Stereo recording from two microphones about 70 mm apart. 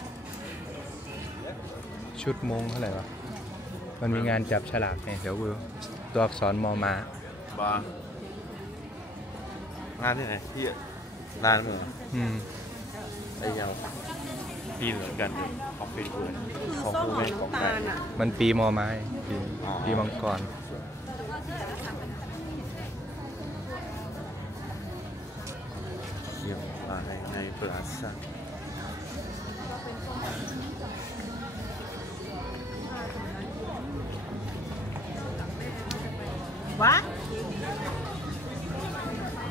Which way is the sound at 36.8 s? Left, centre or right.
Left.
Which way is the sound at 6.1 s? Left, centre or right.
Centre.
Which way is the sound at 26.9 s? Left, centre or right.
Left.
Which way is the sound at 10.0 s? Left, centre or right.
Left.